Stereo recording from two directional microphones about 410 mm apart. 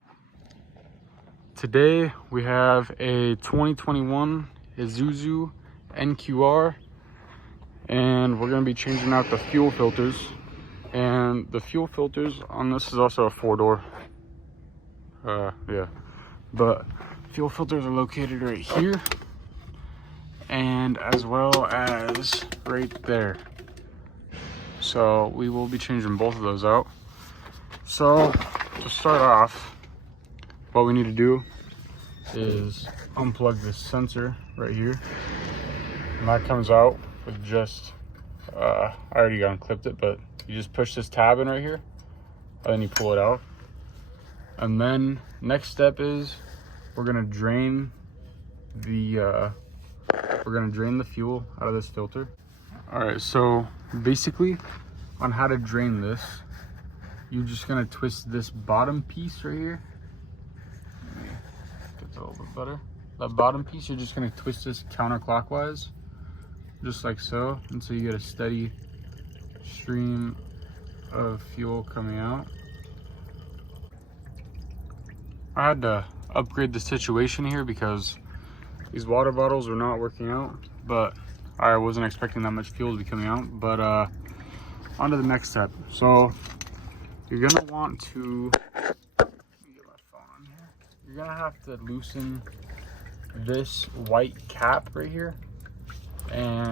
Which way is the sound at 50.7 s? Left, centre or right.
Centre.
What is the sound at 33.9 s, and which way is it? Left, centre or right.
Speech, right.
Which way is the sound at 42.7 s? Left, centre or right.
Centre.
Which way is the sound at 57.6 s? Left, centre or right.
Centre.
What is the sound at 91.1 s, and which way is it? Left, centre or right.
Speech, centre.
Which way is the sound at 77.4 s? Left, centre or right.
Centre.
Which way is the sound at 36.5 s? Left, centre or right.
Centre.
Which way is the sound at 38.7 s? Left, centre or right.
Centre.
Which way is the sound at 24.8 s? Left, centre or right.
Centre.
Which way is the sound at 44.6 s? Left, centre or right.
Centre.